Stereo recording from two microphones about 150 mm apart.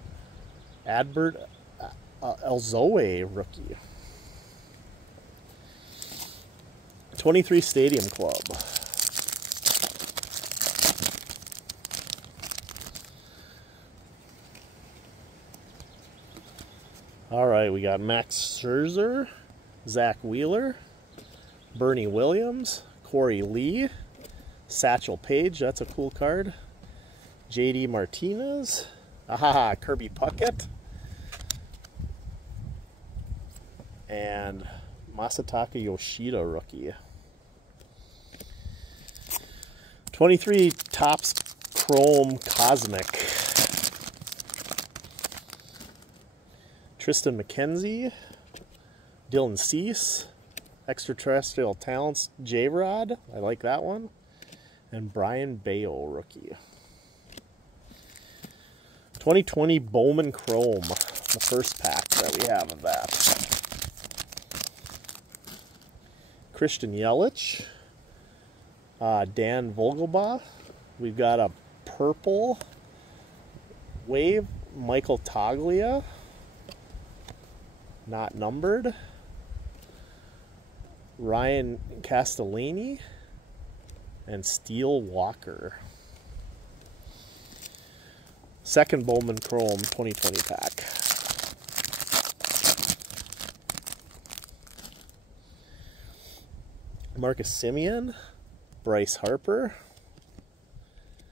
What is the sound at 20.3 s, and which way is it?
Speech, 40° right (ahead or behind).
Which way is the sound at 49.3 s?
40° right (ahead or behind).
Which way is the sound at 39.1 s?
55° left (ahead or behind).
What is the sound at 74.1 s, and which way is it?
Speech, 40° right (ahead or behind).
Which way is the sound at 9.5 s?
30° right (ahead or behind).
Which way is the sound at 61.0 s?
20° right (ahead or behind).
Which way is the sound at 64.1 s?
20° right (ahead or behind).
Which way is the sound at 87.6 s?
60° left (ahead or behind).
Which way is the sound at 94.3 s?
10° left (ahead or behind).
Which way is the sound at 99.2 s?
85° right.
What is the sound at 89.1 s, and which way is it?
Speech, 25° right (ahead or behind).